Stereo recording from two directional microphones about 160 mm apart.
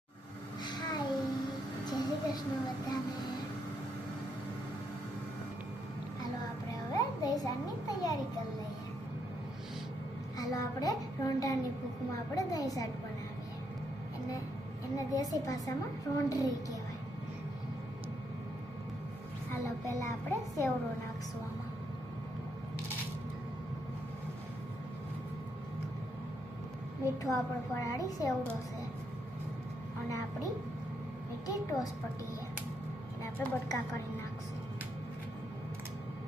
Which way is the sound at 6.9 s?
20° left (ahead or behind).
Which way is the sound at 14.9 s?
20° left (ahead or behind).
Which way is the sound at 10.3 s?
25° left (ahead or behind).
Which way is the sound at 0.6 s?
30° left (ahead or behind).